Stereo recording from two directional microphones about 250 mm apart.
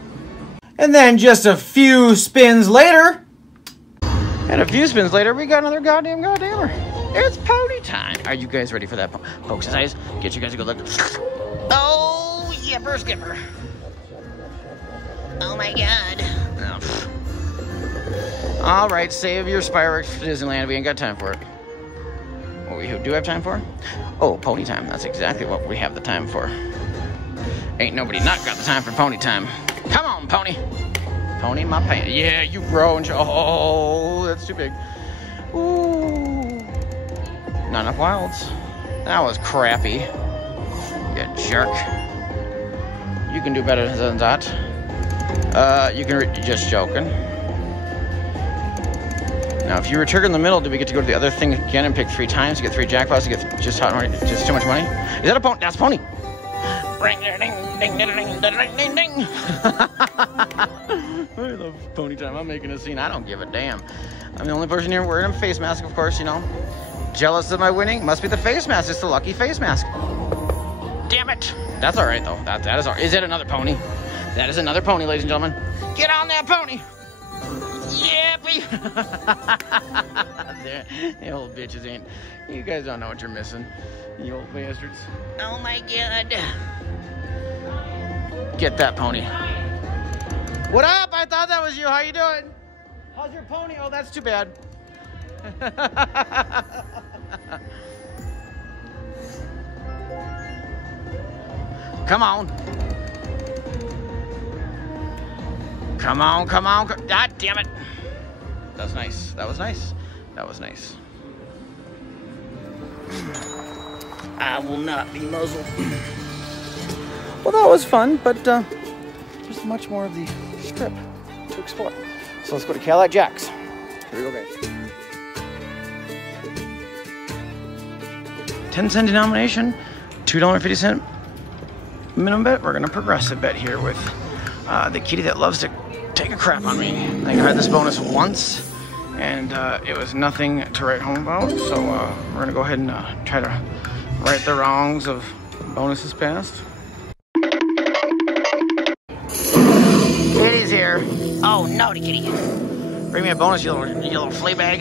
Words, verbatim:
And then just a few spins later. And a few spins later, we got another goddamn goddammer. It's pony time. Are you guys ready for that? Folks, eyes, get you guys a good look. Oh, yeah, burst skipper. Oh my god. Oh. All right, save your fireworks for Disneyland. We ain't got time for it. What we do have time for? Oh, pony time. That's exactly what we have the time for. Ain't nobody not got the time for pony time. Come on, pony. Pony my pants. Yeah, you grow and show. Oh, that's too big. Ooh. Not enough wilds. That was crappy. You jerk. You can do better than that. Uh, you can. Re just joking. Now, if you return in the middle, do we get to go to the other thing again and pick three times to get three jackpots to get just hot money, just too much money? Is that a pony? That's a pony. Ding, ding, ding, ding, ding, ding, ding. I love pony time. I'm making a scene. I don't give a damn. I'm the only person here wearing a face mask, of course, you know. Jealous of my winning? Must be the face mask. It's the lucky face mask. Damn it. That's all right, though. That, that is all right. Is it another pony? That is another pony, ladies and gentlemen. Get on that pony. Yippee. The old bitches ain't. You guys don't know what you're missing. You old bastards. Oh, my God. Get that pony. What up? I thought that was you. How you doing? How's your pony? Oh, that's too bad. Come on. Come on, come on. God damn it. That's nice. That was nice. That was nice. I will not be muzzled. Well, that was fun, but uh, there's much more of the strip to explore. So let's go to Cadillac Jack's. Here we go, guys. ten cent denomination, two dollars and fifty cents minimum bet. We're going to progressive bet here with uh, the kitty that loves to take a crap on me. I had this bonus once, and uh, it was nothing to write home about. So uh, we're going to go ahead and uh, try to right the wrongs of bonuses past. Kitty's here. Oh, naughty kitty. Bring me a bonus, you little, you little flea bag.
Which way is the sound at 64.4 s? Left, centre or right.
Centre.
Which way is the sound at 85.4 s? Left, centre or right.
Centre.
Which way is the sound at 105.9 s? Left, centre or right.
Centre.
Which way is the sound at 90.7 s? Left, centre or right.
Left.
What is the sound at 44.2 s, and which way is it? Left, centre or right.
Speech, centre.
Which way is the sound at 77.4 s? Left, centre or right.
Centre.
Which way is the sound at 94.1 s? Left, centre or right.
Centre.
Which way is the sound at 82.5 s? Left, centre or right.
Centre.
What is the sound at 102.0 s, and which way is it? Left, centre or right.
Speech, centre.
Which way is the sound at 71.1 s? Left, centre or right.
Centre.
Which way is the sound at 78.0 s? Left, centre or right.
Centre.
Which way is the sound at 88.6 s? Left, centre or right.
Centre.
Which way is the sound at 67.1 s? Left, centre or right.
Centre.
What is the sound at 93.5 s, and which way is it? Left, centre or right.
A man's voice, left.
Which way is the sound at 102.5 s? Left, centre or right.
Left.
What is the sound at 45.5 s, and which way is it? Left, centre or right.
Speech, centre.